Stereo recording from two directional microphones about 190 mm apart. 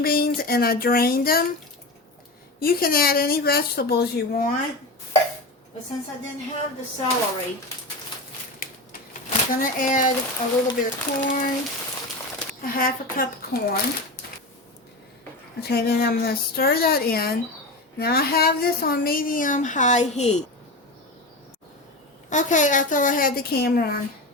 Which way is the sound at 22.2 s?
40° left (ahead or behind).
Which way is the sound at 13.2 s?
45° left (ahead or behind).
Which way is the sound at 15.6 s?
55° left (ahead or behind).